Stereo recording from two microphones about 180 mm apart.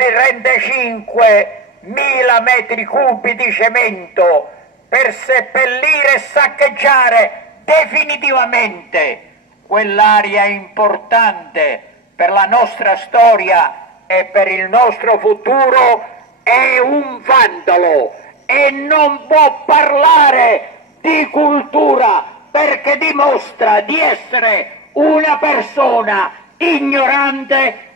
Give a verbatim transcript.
trentacinquemila metri cubi di cemento per seppellire e saccheggiare definitivamente quell'area importante per la nostra storia e per il nostro futuro, è un vandalo e non può parlare di cultura perché dimostra di essere una persona ignorante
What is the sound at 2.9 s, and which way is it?
Speech, 50° left (ahead or behind).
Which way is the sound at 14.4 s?
55° left (ahead or behind).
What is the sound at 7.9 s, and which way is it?
A man's voice, 70° left (ahead or behind).